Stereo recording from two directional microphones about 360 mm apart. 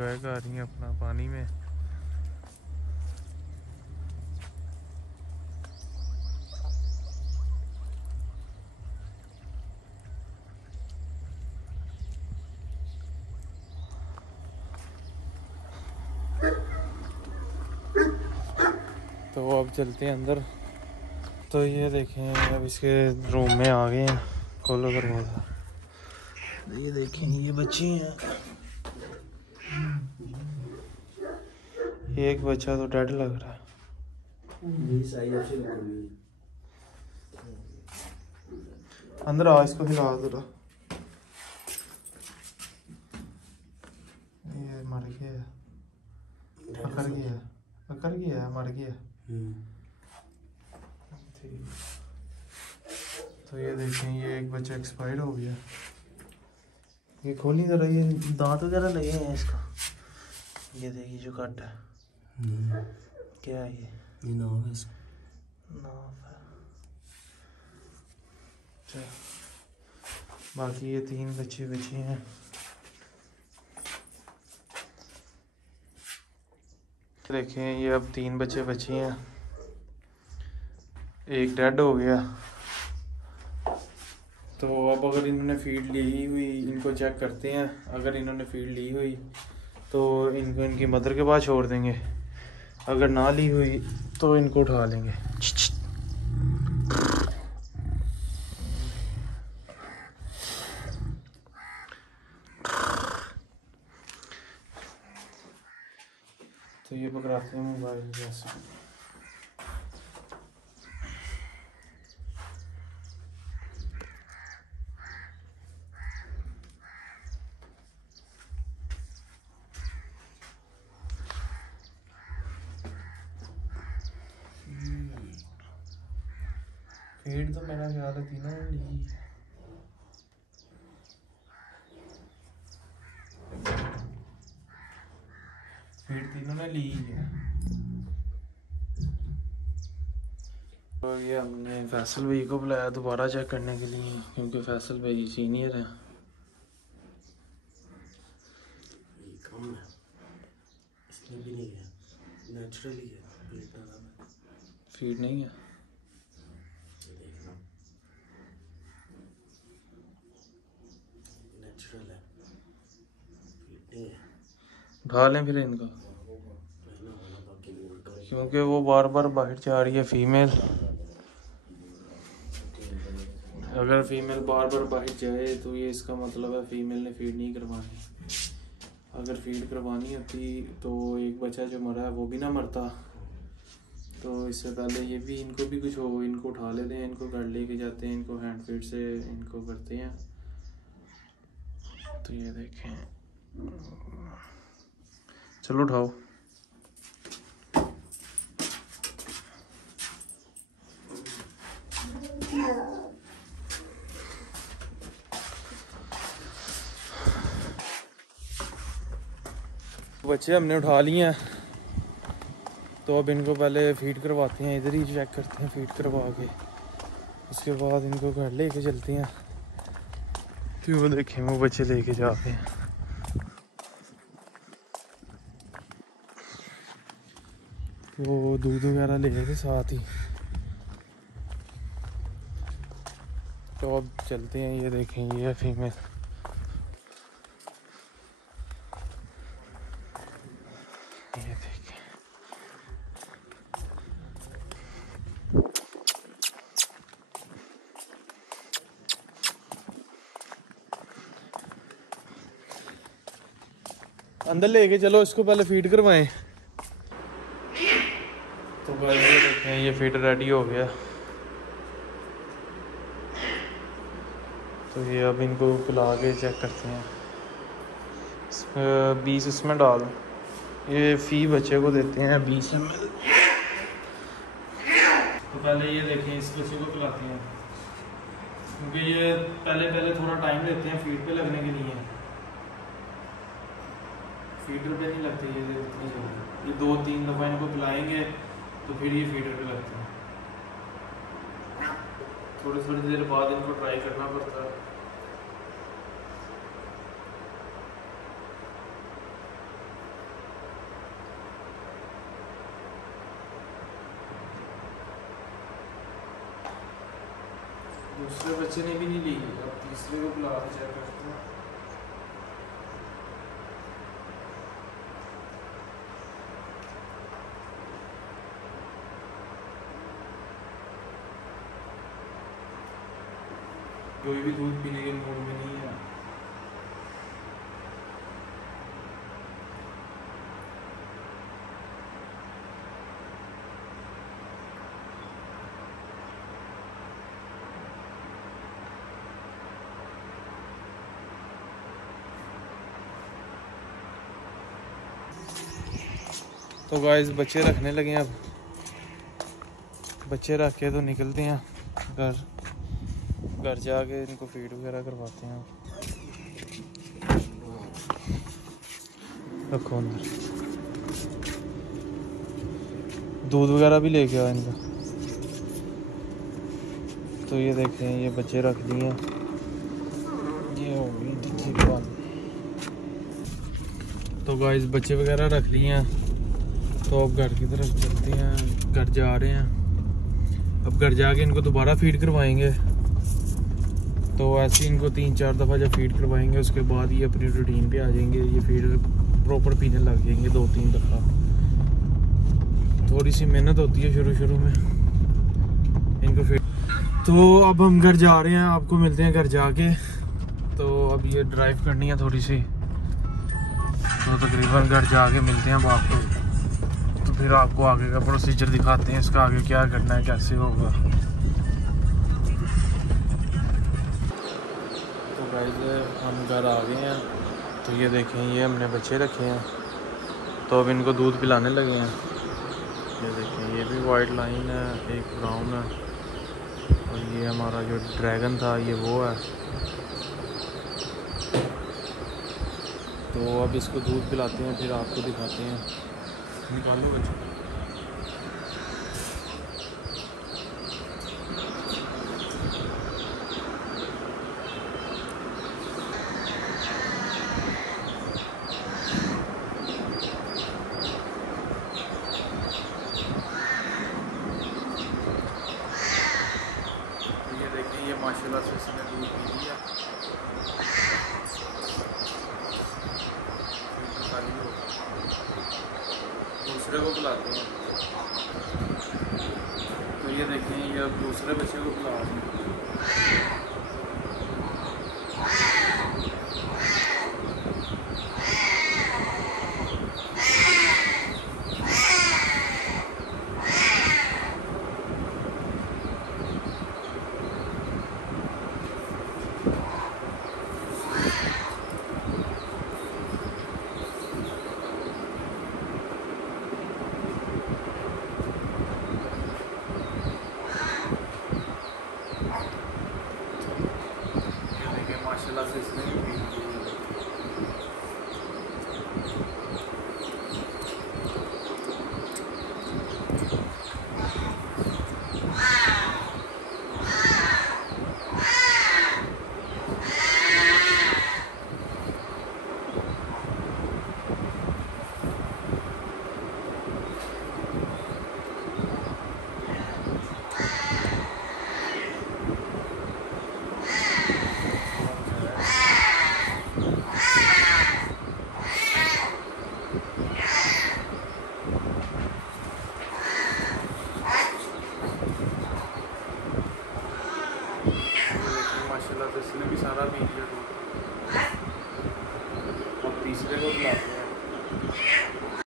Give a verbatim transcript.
Bag आ रही है अपना पानी में। तो अब चलते हैं अंदर। तो ये देखें अब इसके रूम में आ गए हैं। खोलो दरवाजा। ये देखें ये बच्चे हैं। ये एक बच्चा तो डेड लग रहा है। अंदर आ, इसको हिला जरा। ये मर गया, अकड़ गया, अकड़ गया, मर गया। तो ये देखें ये एक बच्चा एक्सपायर हो गया। ये खोली जरा, ये दांत वगैरह लगे हैं इसका। ये देखिए जो कट है। क्या है ये? ये नाव है इसका। नाव है। अच्छा, बाकी ये तीन बच्चे बच्चे हैं। देखें ये अब तीन बच्चे बच्चे हैं। एक डेड हो गया। तो अब अगर इन्होंने फीड ली हुई, इनको चेक करते हैं। अगर इन्होंने फीड ली हुई तो इनको इनकी मदर के पास छोड़ देंगे। अगर ना ली हुई तो इनको उठा लेंगे। तो ये पकड़ाते हैं मोबाइल जैसे। फीड तो मेरा ख्याल है तीनों ली। फीड तीनों ने ली है। तो ये हमने फैसल भाई को बुलाया दोबारा चेक करने के लिए, क्योंकि फैसल भाई सीनियर है। कम है, इसमें भी नहीं है, नेचुरली है। फीड नहीं है। उठा लें फिर इनको, क्योंकि वो बार बार बाहर जा रही है फीमेल। अगर फीमेल बार बार बाहर जाए तो ये इसका मतलब है फीमेल ने फीड नहीं करवानी। अगर फीड करवानी होती तो एक बच्चा जो मरा है वो भी ना मरता। तो इससे पहले ये भी, इनको भी कुछ हो, इनको उठा लेते हैं, इनको घर लेके जाते हैं, इनको हैंड फीड से इनको करते हैं। तो ये देखें, चलो उठाओ। बच्चे हमने उठा लिए हैं। तो अब इनको पहले फीड करवाते हैं, इधर ही चेक करते हैं फीड करवा के। उसके बाद इनको घर लेके चलते हैं। फिर वो देखें वो बच्चे लेके जाते हैं। वो दूध वगैरह ले गए थे साथ ही। तो अब चलते हैं। ये देखें ये है फीमेल। ये देखें, अंदर लेके चलो इसको, पहले फीड करवाएं। तो भाई ये देखें ये फीड रेडी हो गया। तो ये अब इनको पिला के चेक करते हैं। बीस इसमें डाल, ये फी बच्चे को देते हैं बीस एम एल। तो पहले ये देखें इस बच्चे को पिलाते हैं, क्योंकि ये पहले पहले थोड़ा टाइम लेते हैं फीड पे लगने के लिए। फीडर पे नहीं लगते ये ये दो तीन दफ़ा इनको पिलाएंगे तो फिर ये फीडर पे लगते हैं। थोड़ी थोड़ी देर बाद इनको ट्राई करना पड़ता है। दूसरे बच्चे ने भी नहीं ली, अब तीसरे को बुला के चेक करते हैं। कोई भी दूध पीने के मूड में नहीं है। तो गाइस बच्चे रखने लगे, अब बच्चे रख के तो निकलते हैं घर, घर जाके इनको फीड वगैरह करवाते हैं। रखो अंदर, दूध वगैरह भी लेके आओ इनका। तो ये देखें, ये बच्चे रख दिए, ये हो गई। तो गाइस बच्चे वगैरह रख दिए हैं, तो अब घर की तरफ चलते हैं, घर जा रहे हैं। अब घर जाके इनको दोबारा फीड करवाएंगे। तो ऐसे इनको तीन चार दफ़ा जब फीड करवाएंगे उसके बाद ये अपनी रूटीन पे आ जाएंगे, ये फीड प्रॉपर पीने लग जाएंगे दो तीन दफ़ा। थोड़ी सी मेहनत होती है शुरू शुरू में इनको फीड। तो अब हम घर जा रहे हैं, आपको मिलते हैं घर जाके। तो अब ये ड्राइव करनी है थोड़ी सी, तो तकरीबन घर जाके मिलते हैं अब आपको। तो फिर आपको आगे का प्रोसीजर दिखाते हैं, इसका आगे क्या करना है, कैसे होगा। तो गाइस हम घर आ गए हैं। तो ये देखें, ये हमने बच्चे रखे हैं, तो अब इनको दूध पिलाने लगे हैं। ये देखें, ये भी वाइट लाइन है, एक ब्राउन है, और ये हमारा जो ड्रैगन था ये वो है। तो अब इसको दूध पिलाते हैं, फिर आपको दिखाते हैं। निकालो बच्चे। ये देखिए, ये माशाल्लाह से इसने दूध पी लिया। दूसरे को बुलाते हैं। तो ये देखें, ये अब दूसरे बच्चे को बुला रहे हैं। से इसने भी पी लिया। तो इसने भी सारा पी लिया दूध। अब तीसरे को बुलाते हैं।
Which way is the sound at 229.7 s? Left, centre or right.
Centre.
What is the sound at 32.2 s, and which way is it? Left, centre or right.
A man's voice, centre.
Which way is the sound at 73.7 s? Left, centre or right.
Centre.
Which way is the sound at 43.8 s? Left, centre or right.
Centre.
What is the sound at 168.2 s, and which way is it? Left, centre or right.
Speech, centre.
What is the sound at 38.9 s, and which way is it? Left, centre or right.
A man's voice, centre.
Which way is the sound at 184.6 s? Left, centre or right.
Centre.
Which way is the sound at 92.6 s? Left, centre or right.
Centre.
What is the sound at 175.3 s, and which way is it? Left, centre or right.
Speech, centre.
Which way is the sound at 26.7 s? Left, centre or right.
Centre.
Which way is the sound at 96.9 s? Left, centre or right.
Centre.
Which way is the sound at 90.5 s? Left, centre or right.
Right.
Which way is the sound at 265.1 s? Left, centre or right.
Centre.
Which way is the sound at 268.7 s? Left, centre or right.
Centre.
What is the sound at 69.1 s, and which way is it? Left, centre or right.
Rub, centre.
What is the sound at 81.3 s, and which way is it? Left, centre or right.
Speech, centre.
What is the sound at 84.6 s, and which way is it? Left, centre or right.
Speech, centre.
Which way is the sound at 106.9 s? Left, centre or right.
Centre.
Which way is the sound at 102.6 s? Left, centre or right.
Centre.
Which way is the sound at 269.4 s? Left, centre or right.
Centre.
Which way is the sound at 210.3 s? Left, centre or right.
Centre.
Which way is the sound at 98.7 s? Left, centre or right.
Centre.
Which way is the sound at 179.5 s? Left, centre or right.
Centre.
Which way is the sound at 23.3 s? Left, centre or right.
Centre.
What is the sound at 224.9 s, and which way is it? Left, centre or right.
Horse, centre.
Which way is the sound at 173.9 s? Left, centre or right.
Right.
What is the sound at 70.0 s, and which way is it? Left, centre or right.
Speech, centre.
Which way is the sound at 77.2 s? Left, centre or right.
Centre.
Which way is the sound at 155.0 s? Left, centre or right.
Centre.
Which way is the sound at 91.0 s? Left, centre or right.
Centre.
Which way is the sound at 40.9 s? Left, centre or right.
Centre.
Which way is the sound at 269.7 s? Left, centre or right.
Centre.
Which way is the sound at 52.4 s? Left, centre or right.
Centre.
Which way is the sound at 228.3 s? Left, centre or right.
Left.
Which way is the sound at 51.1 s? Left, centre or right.
Centre.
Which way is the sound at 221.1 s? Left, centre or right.
Centre.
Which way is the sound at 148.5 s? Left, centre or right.
Centre.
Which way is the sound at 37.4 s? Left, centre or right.
Centre.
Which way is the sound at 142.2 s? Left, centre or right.
Centre.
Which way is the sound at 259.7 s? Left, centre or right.
Centre.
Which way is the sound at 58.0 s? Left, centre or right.
Centre.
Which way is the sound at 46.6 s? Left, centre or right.
Centre.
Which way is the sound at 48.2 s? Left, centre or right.
Centre.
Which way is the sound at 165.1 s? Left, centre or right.
Centre.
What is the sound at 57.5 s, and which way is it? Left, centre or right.
A man's voice, centre.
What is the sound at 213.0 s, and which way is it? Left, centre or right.
Speech, centre.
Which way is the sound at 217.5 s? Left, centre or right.
Centre.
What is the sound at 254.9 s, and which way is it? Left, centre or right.
A man's voice, centre.